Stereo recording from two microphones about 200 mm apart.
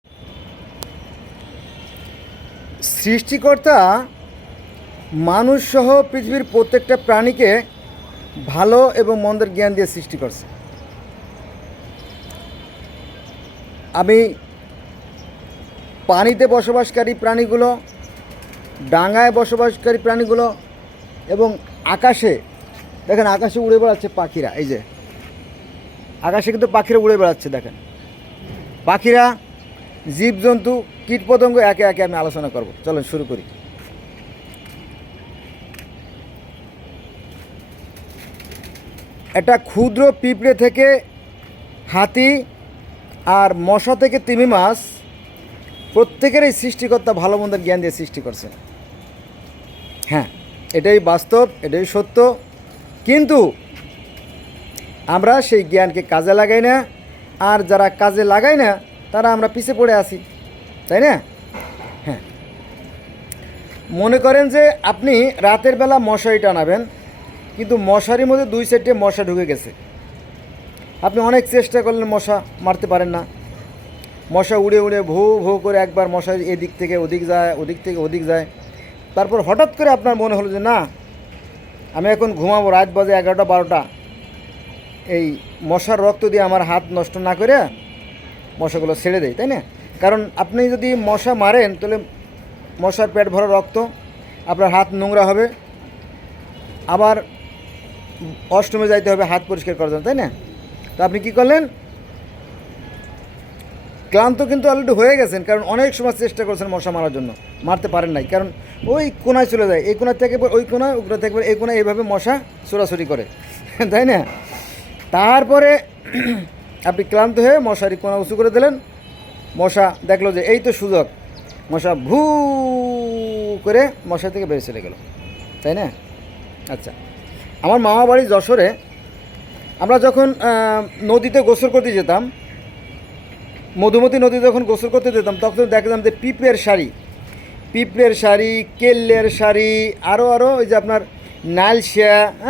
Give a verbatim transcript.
সৃষ্টিকর্তা মানুষ সহ পৃথিবীর প্রত্যেকটা প্রাণীকে ভালো এবং মন্দের জ্ঞান দিয়ে সৃষ্টি করছে। আমি পানিতে বসবাসকারী প্রাণীগুলো, ডাঙায় বসবাসকারী প্রাণীগুলো এবং আকাশে, দেখেন আকাশে উড়ে বেড়াচ্ছে পাখিরা, এই যে আকাশে কিন্তু পাখিরা উড়ে বেড়াচ্ছে। দেখেন পাখিরা, জীবজন্তু, কীটপতঙ্গ একে একে আমি আলোচনা করব। চলেন শুরু করি। একটা ক্ষুদ্র পিঁপড়ে থেকে হাতি আর মশা থেকে তিমি মাছ, প্রত্যেকেরই সৃষ্টিকর্তা ভালো মন্দের জ্ঞান দিয়ে সৃষ্টি করছেন। হ্যাঁ, এটাই বাস্তব, এটাই সত্য। কিন্তু আমরা সেই জ্ঞানকে কাজে লাগাই না, আর যারা কাজে লাগাই না তারা আমরা পিছে পড়ে আসি, তাই না? হ্যাঁ, মনে করেন যে আপনি রাতের বেলা মশারি টানাবেন, কিন্তু মশারির মধ্যে দুই সাইডে মশা ঢুকে গেছে। আপনি অনেক চেষ্টা করলেন, মশা মারতে পারেন না। মশা উড়ে উড়ে ভো ভো করে একবার মশারি এদিক থেকে ওদিক যায়, ওদিক থেকে ওদিক যায়। তারপর হঠাৎ করে আপনার মনে হলো যে না, আমি এখন ঘুমাবো, রাত বাজে এগারোটা বারোটা, এই মশার রক্ত দিয়ে আমার হাত নষ্ট না করে মশাগুলো ছেড়ে দেয়, তাই না? কারণ আপনি যদি মশা মারেন তাহলে মশার পেট ভরা রক্ত, আপনার হাত নোংরা হবে, আবার অষ্টমে যাইতে হবে হাত পরিষ্কার করার জন্য, তাই না? তো আপনি কী করলেন? ক্লান্ত কিন্তু অলরেডি হয়ে গেছেন, কারণ অনেক সময় চেষ্টা করছেন মশা মারার জন্য, মারতে পারেন নাই, কারণ ওই কোনায় চলে যায়, এই কোনা থেকে ওই কোনায়, ওই কোনা থেকে এই কোনায়, এইভাবে মশা ছোড়াছুড়ি করে, তাই না? তারপরে আপনি ক্লান্ত হয়ে মশারি কোনা উঁচু করে দিলেন, মশা দেখলো যে এই তো সুযোগ, মশা ভু করে মশা থেকে বেরিয়ে চলে গেল, তাই না? আচ্ছা, আমার মামা বাড়ি যশোরে, আমরা যখন নদীতে গোসল করতে যেতাম, মধুমতি নদীতে যখন গোসল করতে যেতাম, তখন দেখতাম যে পিঁপড়ের শাড়ি, পিঁপড়ের শাড়ি, কেল্লের শাড়ি, আরও আরও ওই যে আপনার নাইলশিয়া,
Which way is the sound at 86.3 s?
15° left (ahead or behind).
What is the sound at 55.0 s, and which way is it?
Speech, 10° left (ahead or behind).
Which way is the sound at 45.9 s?
10° left (ahead or behind).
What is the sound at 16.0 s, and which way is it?
Speech, 25° left (ahead or behind).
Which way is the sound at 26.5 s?
5° right (ahead or behind).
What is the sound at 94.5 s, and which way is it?
Speech, 10° left (ahead or behind).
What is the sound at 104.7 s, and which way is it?
Speech, 10° left (ahead or behind).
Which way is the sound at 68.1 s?
10° left (ahead or behind).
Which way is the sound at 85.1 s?
5° left (ahead or behind).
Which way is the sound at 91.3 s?
10° left (ahead or behind).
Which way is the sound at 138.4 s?
60° left (ahead or behind).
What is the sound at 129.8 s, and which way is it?
Speech, 10° left (ahead or behind).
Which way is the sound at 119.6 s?
10° left (ahead or behind).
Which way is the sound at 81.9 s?
10° left (ahead or behind).